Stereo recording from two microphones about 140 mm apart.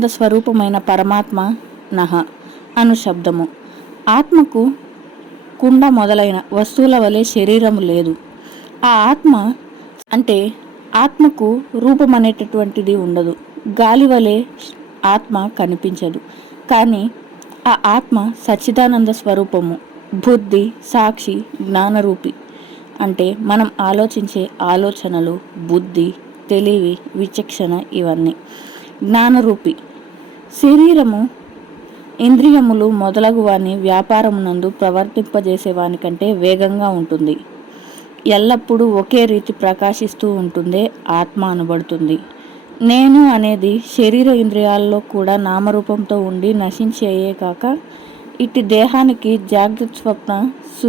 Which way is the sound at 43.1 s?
45° right (ahead or behind).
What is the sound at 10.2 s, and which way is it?
Speech, 60° right (ahead or behind).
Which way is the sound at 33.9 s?
50° right (ahead or behind).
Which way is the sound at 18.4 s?
50° right (ahead or behind).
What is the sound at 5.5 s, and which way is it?
Speech, 45° right (ahead or behind).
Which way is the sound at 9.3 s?
35° right (ahead or behind).